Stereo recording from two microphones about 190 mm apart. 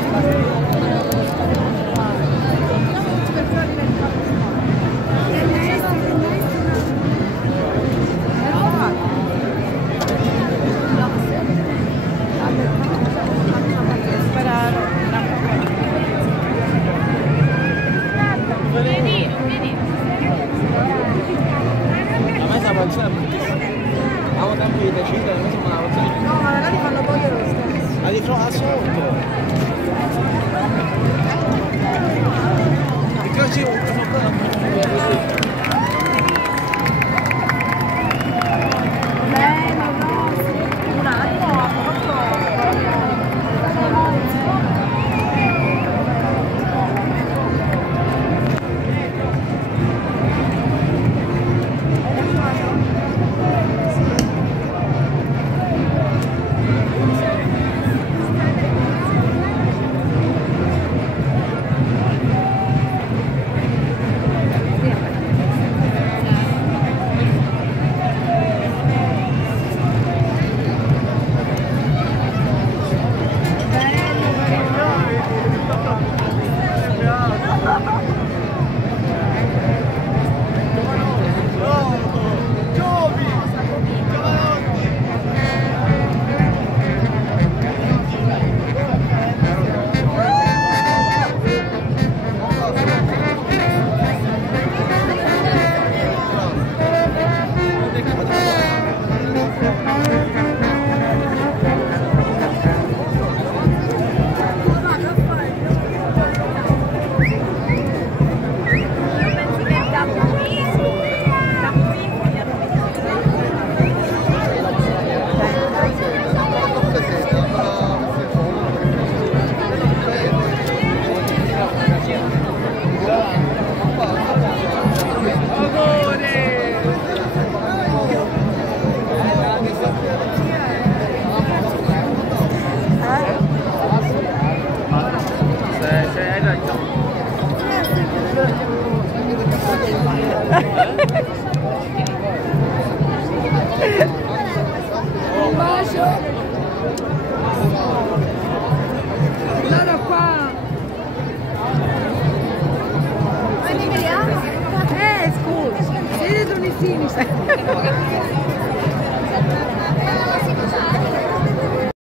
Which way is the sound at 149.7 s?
45° left (ahead or behind).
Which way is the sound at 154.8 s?
10° right (ahead or behind).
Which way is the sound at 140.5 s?
5° right (ahead or behind).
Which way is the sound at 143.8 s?
10° right (ahead or behind).